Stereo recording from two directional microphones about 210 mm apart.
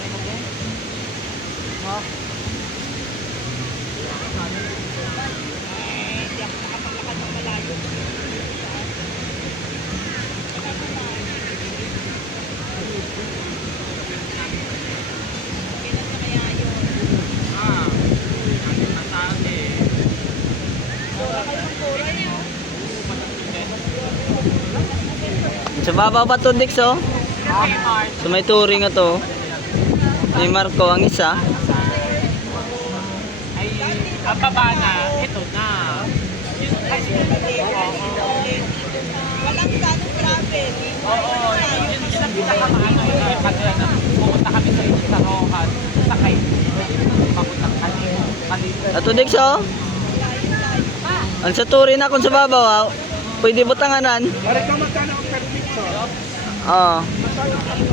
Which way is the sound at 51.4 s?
30° left (ahead or behind).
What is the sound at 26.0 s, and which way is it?
Speech, 25° left (ahead or behind).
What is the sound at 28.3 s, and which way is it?
Speech, 30° left (ahead or behind).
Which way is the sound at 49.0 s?
25° left (ahead or behind).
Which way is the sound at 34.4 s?
30° left (ahead or behind).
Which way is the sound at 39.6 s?
30° left (ahead or behind).